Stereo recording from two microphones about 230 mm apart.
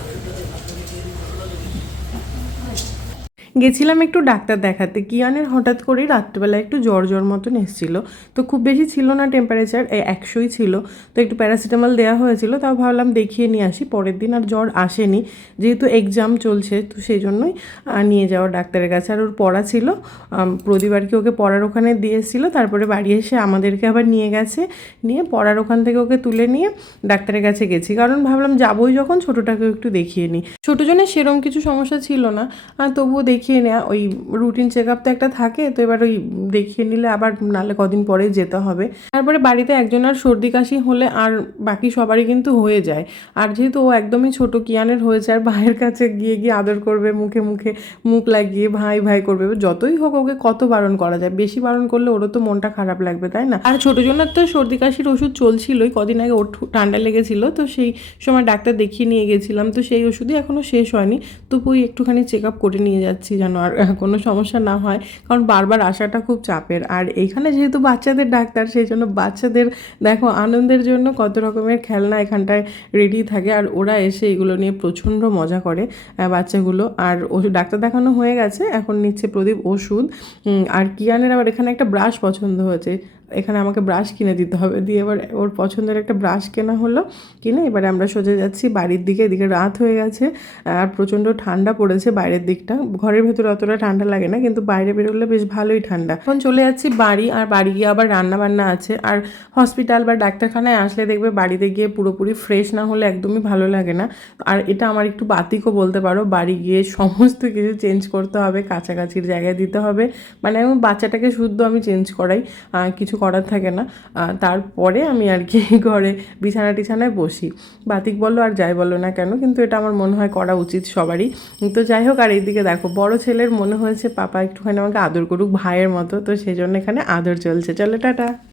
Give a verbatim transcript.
গেছিলাম একটু ডাক্তার দেখাতে। কিয়ানের হঠাৎ করেই রাত্রিবেলা একটু জ্বর জ্বর মতন এসেছিলো, তো খুব বেশি ছিল না, টেম্পারেচার একশোই ছিল। তো একটু প্যারাসিটামল দেওয়া হয়েছিল, তাও ভাবলাম দেখিয়ে নিয়ে আসি। পরের দিন আর জ্বর আসেনি, যেহেতু এক্সাম চলছে তো সেই জন্যই নিয়ে যাওয়া ডাক্তারের কাছে। আর ওর পড়া ছিল, প্রদীপ আর কি ওকে পড়ার ওখানে দিয়ে এসেছিলো, তারপরে বাড়ি এসে আমাদেরকে আবার নিয়ে গেছে, নিয়ে পড়ার ওখান থেকে ওকে তুলে নিয়ে ডাক্তারের কাছে গেছি। কারণ ভাবলাম যাবোই যখন ছোটোটাকেও একটু দেখিয়ে নিই। ছোটোজনের সেরকম কিছু সমস্যা ছিল না, তবুও দেখিয়ে নেওয়া, ওই রুটিন চেক আপ তো একটা থাকে, তো এবার ওই দেখিয়ে নিলে আবার নালে কদিন পরে যেতে হবে। তারপরে বাড়িতে একজনের সর্দি কাশি হলে আর বাকি সবারই কিন্তু হয়ে যায়। আর যেহেতু ও একদমই ছোট, কিয়ানের হয়েছে, আর ভাইয়ের কাছে গিয়ে গিয়ে আদর করবে, মুখে মুখে মুখ লাগিয়ে ভাই ভাই করবে। যতই হোক ওকে কত বারণ করা যায়, বেশি বারণ করলে ওরও তো মনটা খারাপ লাগবে, তাই না? আর ছোটো জনের তো সর্দি কাশির ওষুধ চলছিলই, কদিন আগে ওর ঠান্ডা লেগেছিল, তো সেই সময় ডাক্তার দেখিয়ে নিয়ে গেছিলাম। তো সেই ওষুধই এখনও শেষ হয়নি, তবুই একটুখানি চেক আপ করে নিয়ে যাচ্ছি যেন আর কোনো সমস্যা না হয়। কারণ বারবার আসাটা খুব চাপের, আর এইখানে যেহেতু বাচ্চাদের ডাক্তার, সেই জন্য বাচ্চাদের দেখো আনন্দের জন্য কত রকমের খেলনা এখানটায় রেডি থাকে, আর ওরা এসে এগুলো নিয়ে প্রচণ্ড মজা করে বাচ্চাগুলো। আর ওষুধ ডাক্তার দেখানো হয়ে গেছে, এখন নিচ্ছে প্রদীপ ওষুধ। আর কিয়ানের আবার এখানে একটা ব্রাশ পছন্দ হয়েছে, এখানে আমাকে ব্রাশ কিনে দিতে হবে, দিয়ে এবার ওর পছন্দের একটা ব্রাশ কেনা হলো, কিনে এবারে আমরা সোজা যাচ্ছি বাড়ির দিকে। এদিকে রাত হয়ে গেছে আর প্রচণ্ড ঠান্ডা পড়েছে বাইরের দিকটা, ঘরের ভেতরে অতটা ঠান্ডা লাগে না, কিন্তু বাইরে বেরোলে বেশ ভালোই ঠান্ডা। এখন চলে যাচ্ছি বাড়ি, আর বাড়ি গিয়ে আবার রান্না বান্না আছে। আর হসপিটাল বা ডাক্তারখানায় আসলে দেখবে বাড়িতে গিয়ে পুরোপুরি ফ্রেশ না হলে একদমই ভালো লাগে না। আর এটা আমার একটু বাতিকও বলতে পারো, বাড়ি গিয়ে সমস্ত কিছু চেঞ্জ করতে হবে, কাছাকাছির জায়গায় দিতে হবে, মানে আমি বাচ্চাটাকে শুদ্ধ আমি চেঞ্জ করাই, কিছু করার থাকে না। তারপরে আমি আর কি ঘরে বিছানা টিছানায় বসি, বাতিক বলো আর যাই বলো না কেন, কিন্তু এটা আমার মনে হয় করা উচিত সবারই। তো যাই হোক, আর এইদিকে দেখো বড় ছেলের মনে হয়েছে পাপা একটুখানি আমাকে আদর করুক ভাইয়ের মতো, তো সেই জন্য এখানে আদর চলছে। চলো টাটা।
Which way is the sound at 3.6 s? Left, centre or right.
Centre.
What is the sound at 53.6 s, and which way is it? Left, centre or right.
Speech, left.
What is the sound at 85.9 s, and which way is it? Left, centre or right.
Speech, centre.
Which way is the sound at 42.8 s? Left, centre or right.
Centre.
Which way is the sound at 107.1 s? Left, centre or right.
Centre.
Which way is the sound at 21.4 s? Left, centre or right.
Centre.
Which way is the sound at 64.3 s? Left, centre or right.
Left.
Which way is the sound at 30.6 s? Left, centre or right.
Left.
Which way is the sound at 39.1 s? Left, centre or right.
Left.